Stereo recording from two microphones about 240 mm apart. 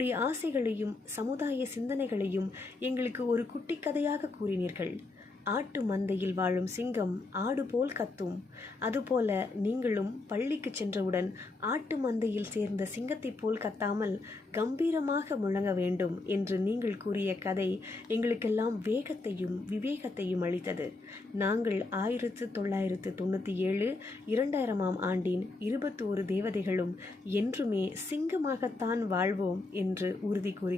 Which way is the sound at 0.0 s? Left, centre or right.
Centre.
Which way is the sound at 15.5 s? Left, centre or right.
Centre.